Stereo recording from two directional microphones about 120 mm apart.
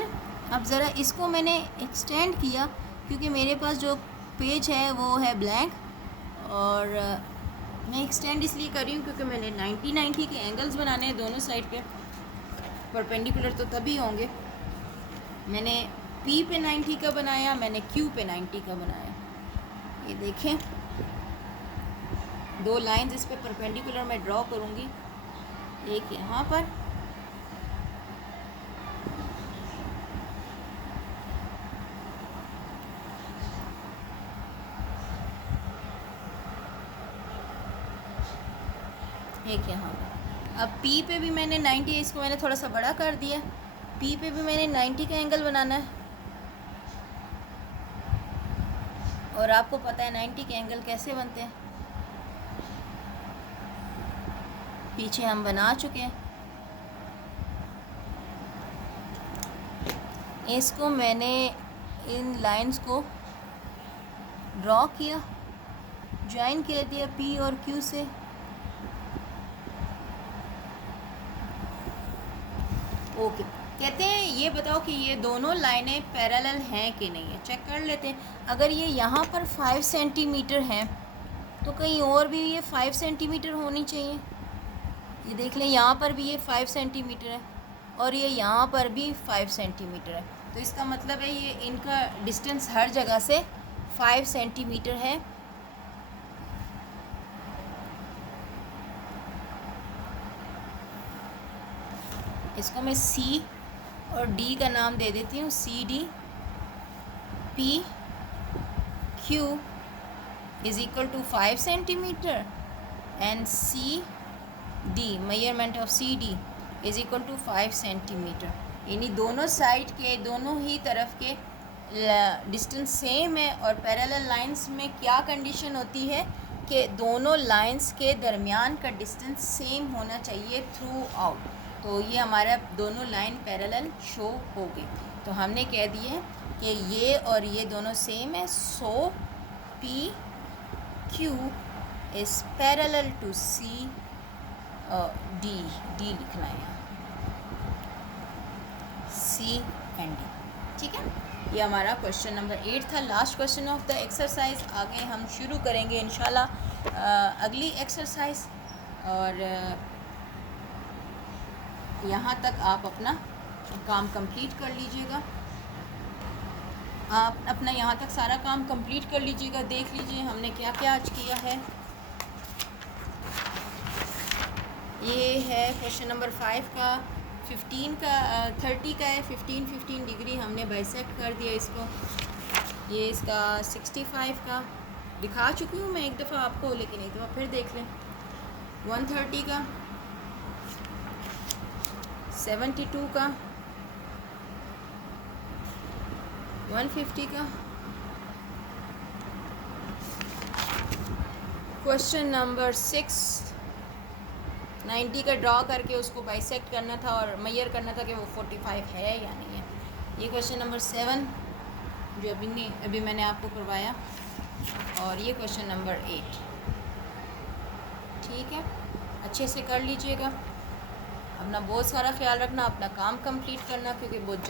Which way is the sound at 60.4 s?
40° right (ahead or behind).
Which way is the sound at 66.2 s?
25° right (ahead or behind).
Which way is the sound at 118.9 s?
25° right (ahead or behind).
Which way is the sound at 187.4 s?
20° right (ahead or behind).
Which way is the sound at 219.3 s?
40° right (ahead or behind).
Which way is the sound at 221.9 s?
45° right (ahead or behind).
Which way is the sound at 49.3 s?
50° right (ahead or behind).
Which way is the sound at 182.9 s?
40° right (ahead or behind).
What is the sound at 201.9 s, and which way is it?
A woman's voice, 30° right (ahead or behind).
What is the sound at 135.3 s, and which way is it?
A woman's voice, 40° right (ahead or behind).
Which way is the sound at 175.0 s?
80° right.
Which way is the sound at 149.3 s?
30° right (ahead or behind).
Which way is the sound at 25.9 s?
50° right (ahead or behind).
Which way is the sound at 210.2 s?
45° right (ahead or behind).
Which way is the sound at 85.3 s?
35° right (ahead or behind).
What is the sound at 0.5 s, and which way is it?
A woman's voice, 30° right (ahead or behind).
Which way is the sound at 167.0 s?
15° right (ahead or behind).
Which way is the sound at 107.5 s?
45° right (ahead or behind).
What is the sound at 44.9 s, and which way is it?
A woman's voice, 35° right (ahead or behind).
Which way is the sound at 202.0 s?
30° right (ahead or behind).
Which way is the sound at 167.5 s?
35° right (ahead or behind).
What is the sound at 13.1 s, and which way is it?
A woman's voice, 45° right (ahead or behind).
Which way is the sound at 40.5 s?
30° right (ahead or behind).